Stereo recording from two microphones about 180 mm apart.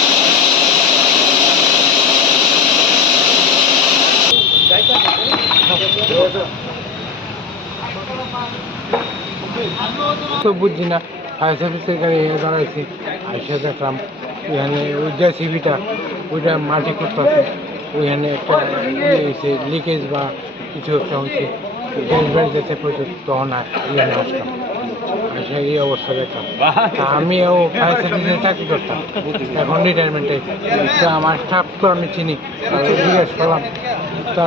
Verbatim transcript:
তো বুঝছি না, ফায়ার সার্ভিসের গাড়ি দাঁড়াইছি, আইসা দেখলাম ওইখানে ওই জেসিবিটা ওইটা মাটি করতেছে, ওইখানে একটা হয়েছে লিকেজ বা কিছু একটা হয়েছে, গ্যাস বাড়ি যেতে প্রচুর, তখন এখানে আসলাম, আসা এই অবস্থা দেখলাম। আমিও ফায়ার সার্ভিসে চাকরি করতাম, এখন রিটায়ারমেন্টে, আমার স্টাফ তো আমি চিনি, জিজ্ঞেস করলাম।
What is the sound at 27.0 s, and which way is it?
A man's voice, 35° right (ahead or behind).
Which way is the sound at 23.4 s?
30° right (ahead or behind).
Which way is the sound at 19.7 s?
35° right (ahead or behind).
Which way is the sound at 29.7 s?
35° right (ahead or behind).